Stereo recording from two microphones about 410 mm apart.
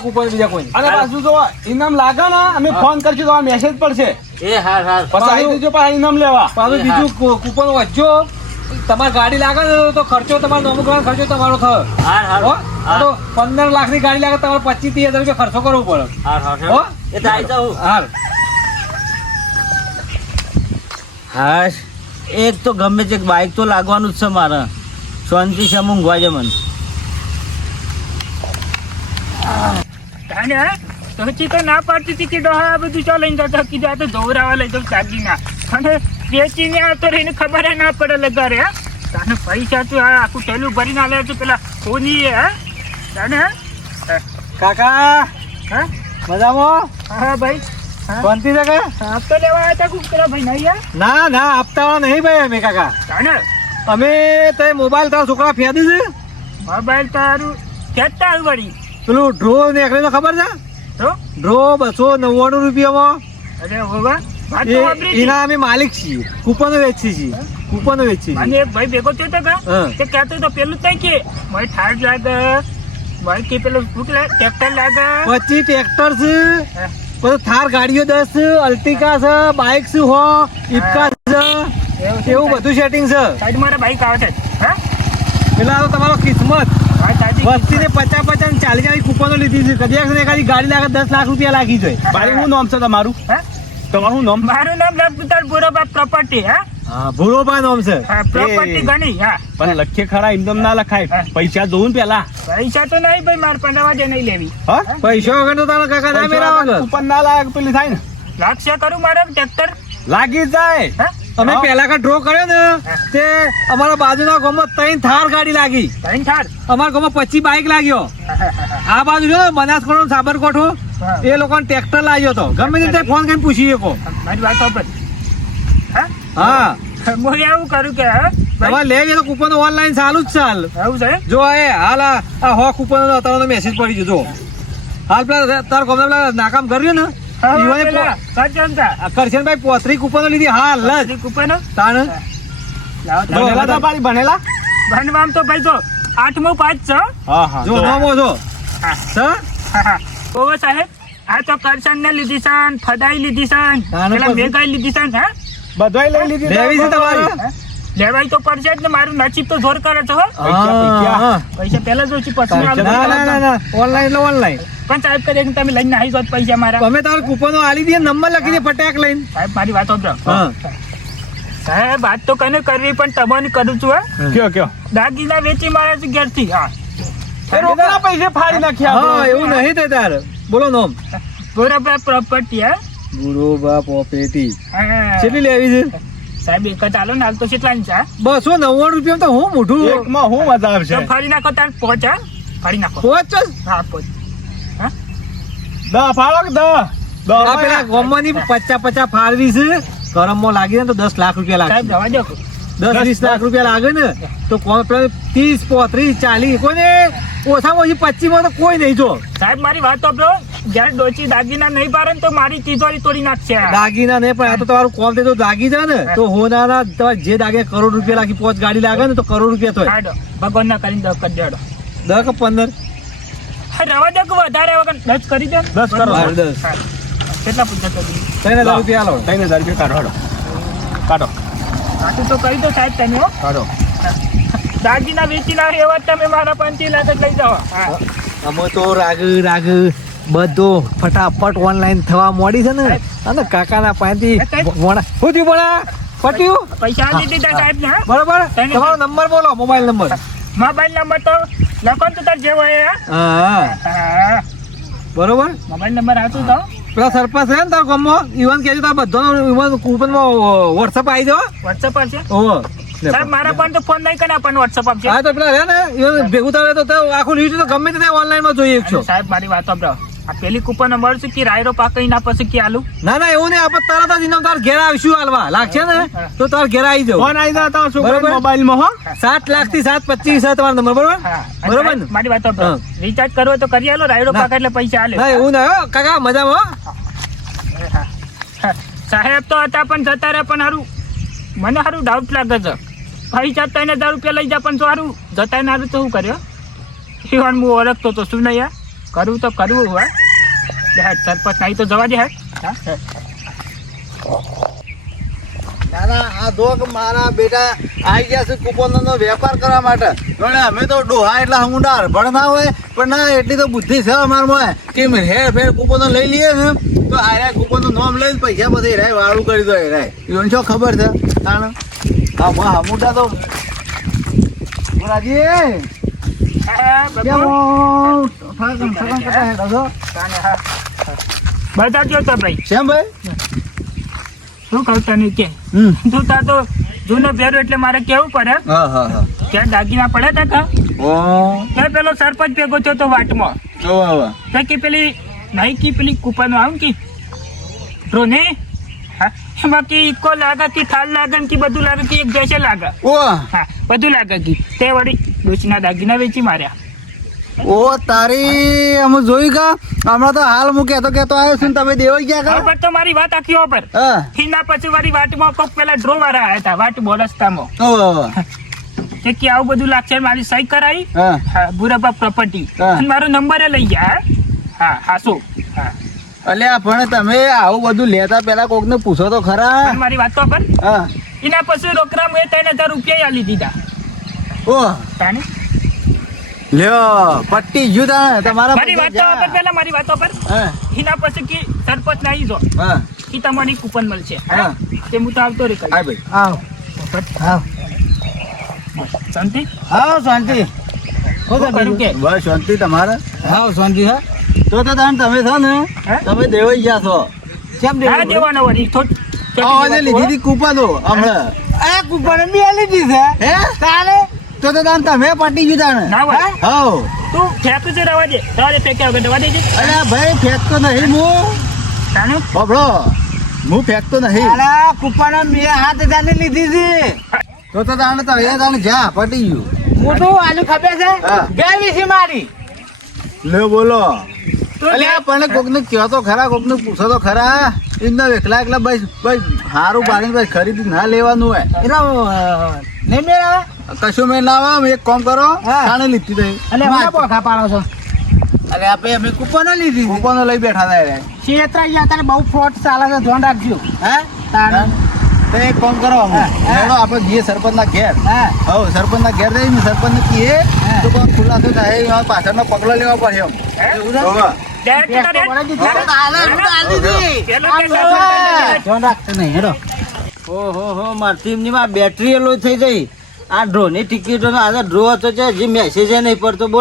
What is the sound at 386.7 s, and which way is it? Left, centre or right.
Speech, centre.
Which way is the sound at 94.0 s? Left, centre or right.
Centre.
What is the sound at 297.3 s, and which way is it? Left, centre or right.
Speech, centre.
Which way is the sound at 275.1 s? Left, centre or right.
Centre.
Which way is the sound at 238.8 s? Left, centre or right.
Centre.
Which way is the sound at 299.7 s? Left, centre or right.
Centre.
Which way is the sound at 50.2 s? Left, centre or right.
Centre.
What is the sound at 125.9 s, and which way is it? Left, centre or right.
Speech, centre.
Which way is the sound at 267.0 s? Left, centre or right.
Centre.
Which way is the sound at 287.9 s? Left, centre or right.
Centre.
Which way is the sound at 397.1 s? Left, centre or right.
Centre.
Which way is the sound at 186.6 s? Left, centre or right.
Centre.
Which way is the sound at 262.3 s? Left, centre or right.
Centre.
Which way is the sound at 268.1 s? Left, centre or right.
Centre.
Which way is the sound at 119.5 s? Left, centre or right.
Centre.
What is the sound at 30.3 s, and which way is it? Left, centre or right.
Speech, centre.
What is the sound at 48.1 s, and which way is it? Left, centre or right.
Speech, centre.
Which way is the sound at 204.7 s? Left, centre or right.
Centre.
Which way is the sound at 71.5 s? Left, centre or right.
Centre.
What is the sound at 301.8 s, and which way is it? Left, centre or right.
Speech, centre.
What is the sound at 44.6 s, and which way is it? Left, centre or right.
Speech, centre.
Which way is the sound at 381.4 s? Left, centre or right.
Centre.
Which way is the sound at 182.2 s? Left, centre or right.
Centre.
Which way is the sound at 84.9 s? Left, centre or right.
Right.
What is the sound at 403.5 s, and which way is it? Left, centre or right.
Speech, left.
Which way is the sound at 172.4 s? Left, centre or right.
Centre.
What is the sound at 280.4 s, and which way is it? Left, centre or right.
Speech, centre.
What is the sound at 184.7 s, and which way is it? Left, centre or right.
Sheep, centre.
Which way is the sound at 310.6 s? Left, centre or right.
Centre.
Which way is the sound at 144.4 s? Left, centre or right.
Right.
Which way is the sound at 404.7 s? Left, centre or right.
Centre.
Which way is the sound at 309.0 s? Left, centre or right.
Centre.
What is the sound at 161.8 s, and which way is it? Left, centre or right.
Speech, centre.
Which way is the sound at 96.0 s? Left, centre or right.
Centre.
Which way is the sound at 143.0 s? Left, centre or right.
Centre.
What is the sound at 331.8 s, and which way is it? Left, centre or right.
Speech, centre.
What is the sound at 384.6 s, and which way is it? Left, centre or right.
Speech, centre.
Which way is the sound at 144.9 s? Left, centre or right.
Centre.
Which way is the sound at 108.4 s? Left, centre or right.
Centre.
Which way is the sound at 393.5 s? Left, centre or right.
Centre.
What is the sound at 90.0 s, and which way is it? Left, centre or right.
Speech, centre.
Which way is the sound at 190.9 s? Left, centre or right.
Centre.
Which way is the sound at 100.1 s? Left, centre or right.
Centre.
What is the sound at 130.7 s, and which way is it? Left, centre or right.
Speech, centre.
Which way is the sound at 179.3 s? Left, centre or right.
Centre.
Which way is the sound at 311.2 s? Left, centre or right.
Centre.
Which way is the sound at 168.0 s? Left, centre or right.
Centre.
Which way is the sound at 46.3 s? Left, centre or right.
Centre.